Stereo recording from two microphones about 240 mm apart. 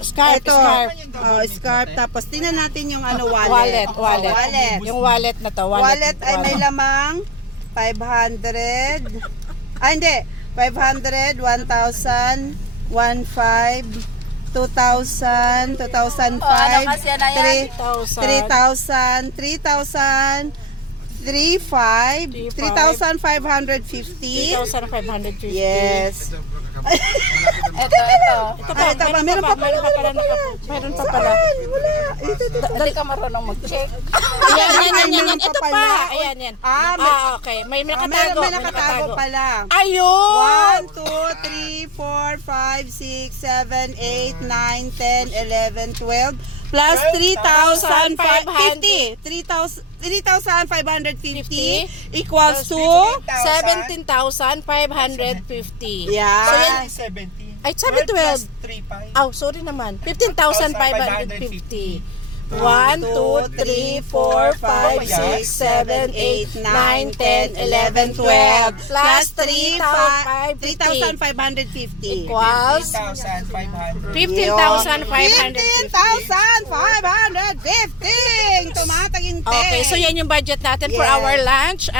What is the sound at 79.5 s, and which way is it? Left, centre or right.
Speech, centre.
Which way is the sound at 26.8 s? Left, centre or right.
Right.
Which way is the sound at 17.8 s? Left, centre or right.
Left.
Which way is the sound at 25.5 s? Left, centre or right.
Right.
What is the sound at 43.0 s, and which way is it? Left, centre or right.
Music, right.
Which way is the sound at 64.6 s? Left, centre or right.
Right.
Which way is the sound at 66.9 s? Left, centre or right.
Left.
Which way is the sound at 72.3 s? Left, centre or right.
Centre.